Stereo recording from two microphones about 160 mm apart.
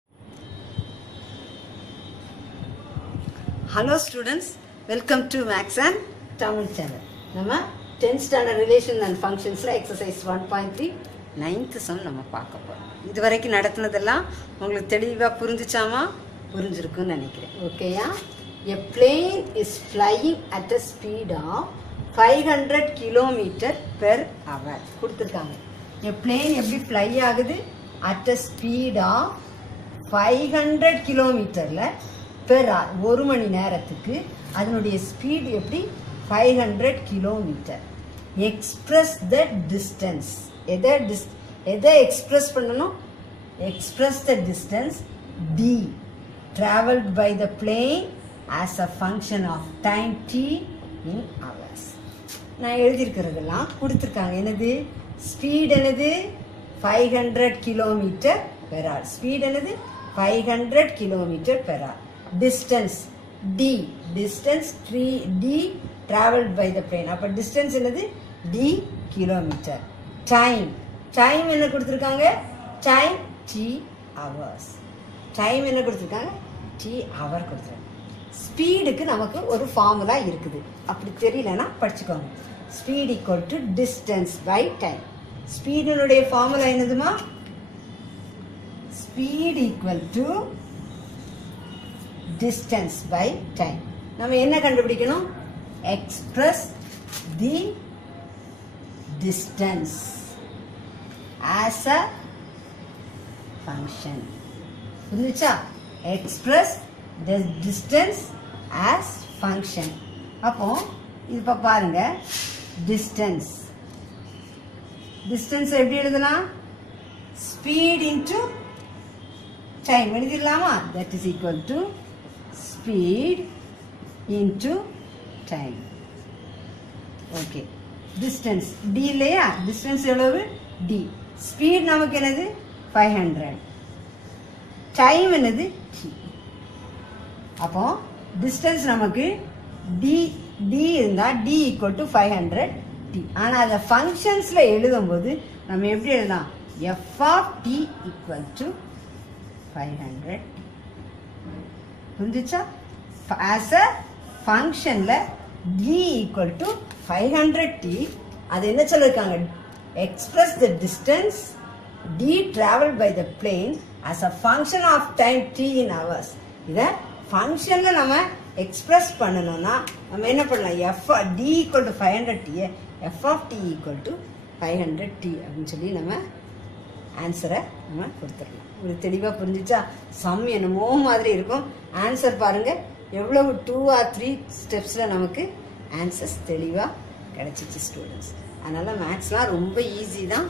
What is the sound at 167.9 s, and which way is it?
Speech, 25° left (ahead or behind).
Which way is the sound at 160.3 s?
20° left (ahead or behind).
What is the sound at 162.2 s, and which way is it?
A woman's voice, 20° left (ahead or behind).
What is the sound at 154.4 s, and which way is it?
A woman's voice, 10° left (ahead or behind).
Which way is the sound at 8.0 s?
5° left (ahead or behind).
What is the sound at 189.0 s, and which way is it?
Speech, 25° left (ahead or behind).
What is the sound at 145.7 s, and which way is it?
A woman's voice, 10° left (ahead or behind).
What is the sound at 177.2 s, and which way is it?
Speech, 25° left (ahead or behind).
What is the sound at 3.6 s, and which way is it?
A woman's voice, 5° left (ahead or behind).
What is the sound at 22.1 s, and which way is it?
A woman's voice, 5° left (ahead or behind).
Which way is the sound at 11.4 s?
Centre (ahead or behind).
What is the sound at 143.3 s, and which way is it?
A woman's voice, 15° left (ahead or behind).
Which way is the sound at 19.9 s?
5° left (ahead or behind).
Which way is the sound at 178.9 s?
25° left (ahead or behind).